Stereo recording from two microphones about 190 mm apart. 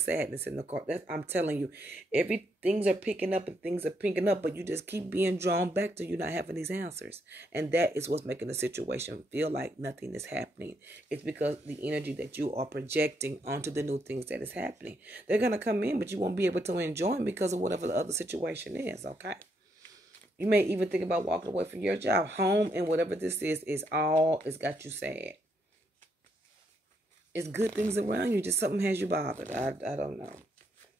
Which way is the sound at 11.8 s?
60° right (ahead or behind).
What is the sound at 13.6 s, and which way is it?
Speech, 15° right (ahead or behind).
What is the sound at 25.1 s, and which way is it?
Speech, 10° right (ahead or behind).